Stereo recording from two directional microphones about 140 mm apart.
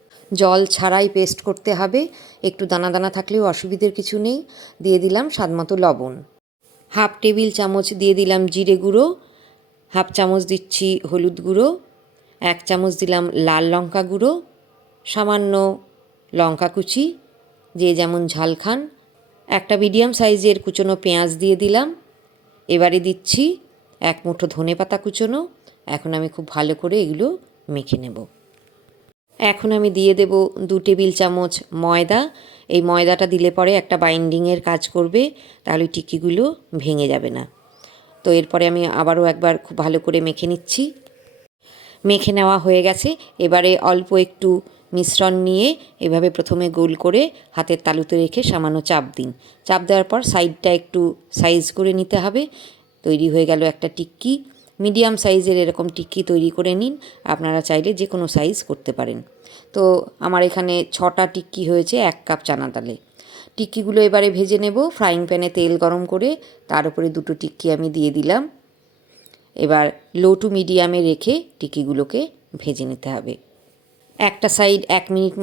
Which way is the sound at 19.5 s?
45° right (ahead or behind).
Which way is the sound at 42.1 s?
45° right (ahead or behind).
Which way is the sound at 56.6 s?
40° right (ahead or behind).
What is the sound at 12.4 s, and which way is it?
A woman's voice, 50° right (ahead or behind).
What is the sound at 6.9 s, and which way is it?
A woman's voice, 40° right (ahead or behind).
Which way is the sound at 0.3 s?
35° right (ahead or behind).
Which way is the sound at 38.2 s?
40° right (ahead or behind).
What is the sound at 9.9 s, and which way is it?
A woman's voice, 50° right (ahead or behind).